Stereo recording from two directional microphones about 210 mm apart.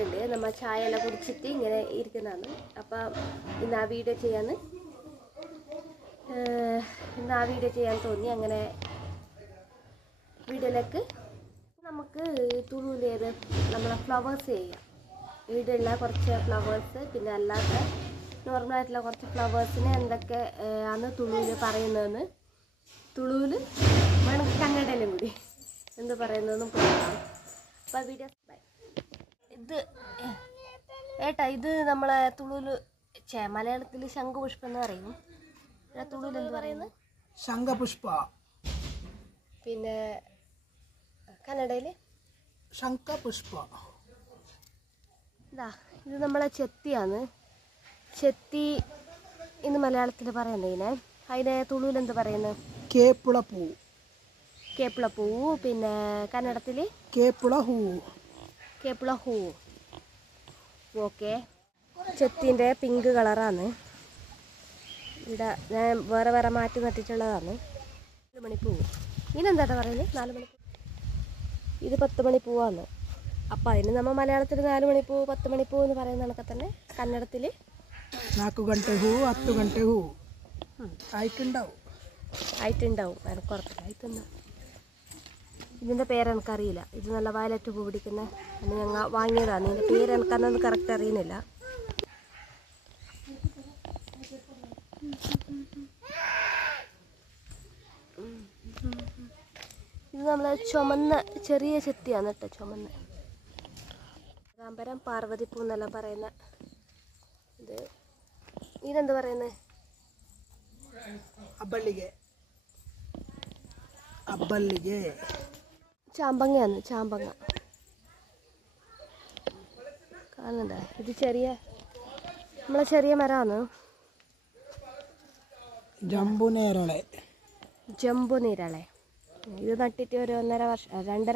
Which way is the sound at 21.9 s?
Centre (ahead or behind).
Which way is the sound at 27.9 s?
5° left (ahead or behind).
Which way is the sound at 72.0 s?
Centre (ahead or behind).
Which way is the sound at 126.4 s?
20° left (ahead or behind).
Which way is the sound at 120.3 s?
15° right (ahead or behind).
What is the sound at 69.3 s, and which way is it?
Speech, 5° right (ahead or behind).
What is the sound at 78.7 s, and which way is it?
Speech, 50° right (ahead or behind).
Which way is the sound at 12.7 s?
5° left (ahead or behind).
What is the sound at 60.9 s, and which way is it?
Speech, 5° left (ahead or behind).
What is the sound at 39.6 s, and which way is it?
A woman's voice, centre (ahead or behind).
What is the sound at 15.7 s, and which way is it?
A woman's voice, 5° left (ahead or behind).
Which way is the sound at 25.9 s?
5° left (ahead or behind).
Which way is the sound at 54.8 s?
Centre (ahead or behind).